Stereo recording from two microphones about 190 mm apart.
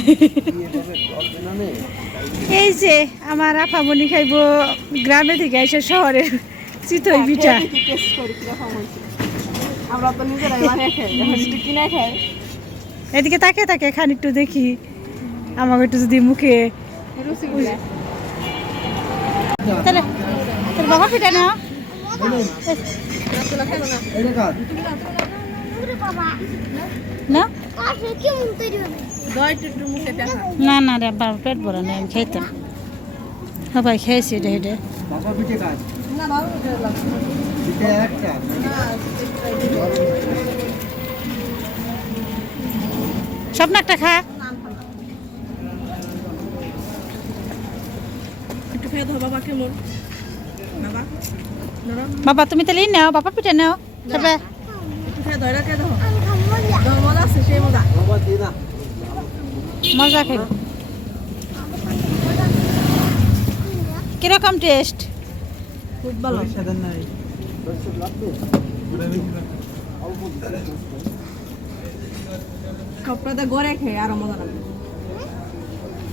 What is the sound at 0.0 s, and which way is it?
Speech, centre (ahead or behind).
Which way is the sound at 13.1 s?
15° right (ahead or behind).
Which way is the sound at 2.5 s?
15° right (ahead or behind).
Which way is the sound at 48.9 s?
55° right (ahead or behind).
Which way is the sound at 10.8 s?
35° right (ahead or behind).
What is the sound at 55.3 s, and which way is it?
Speech, 55° right (ahead or behind).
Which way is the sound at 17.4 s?
45° left (ahead or behind).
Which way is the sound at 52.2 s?
Centre (ahead or behind).